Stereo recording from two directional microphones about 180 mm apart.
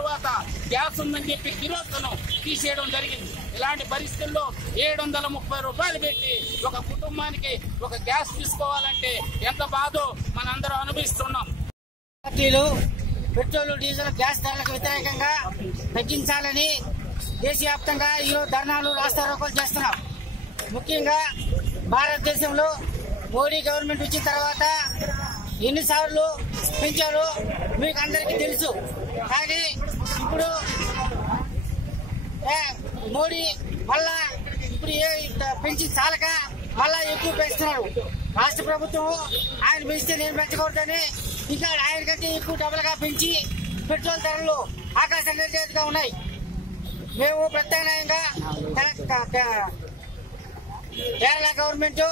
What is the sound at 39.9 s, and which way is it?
Speech, 30° left (ahead or behind).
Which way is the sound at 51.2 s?
35° left (ahead or behind).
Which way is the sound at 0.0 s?
Centre (ahead or behind).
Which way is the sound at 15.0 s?
25° left (ahead or behind).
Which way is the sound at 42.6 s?
35° left (ahead or behind).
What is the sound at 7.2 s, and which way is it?
Speech, centre (ahead or behind).